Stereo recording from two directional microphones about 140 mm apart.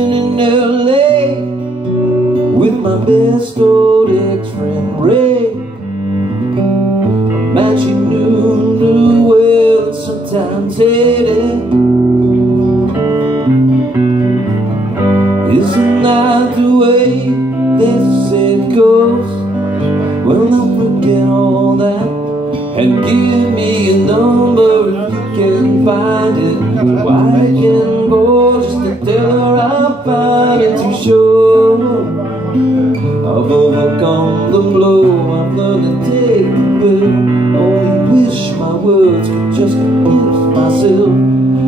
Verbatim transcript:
In L A with my best old ex-friend Ray, a man she knew, knew well and sometimes hated. Isn't that the way they say it goes? Well, I'll forget all that and give me a number if you can find it. Why I can go just to tell her I found it to show I've overcome the blow. I've learned to take the bill. Only wish my words could just lift myself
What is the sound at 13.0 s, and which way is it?
Music, 30° right (ahead or behind).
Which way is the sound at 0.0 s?
40° right (ahead or behind).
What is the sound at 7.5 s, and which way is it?
Music, 35° right (ahead or behind).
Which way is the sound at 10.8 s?
40° right (ahead or behind).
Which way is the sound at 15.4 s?
35° right (ahead or behind).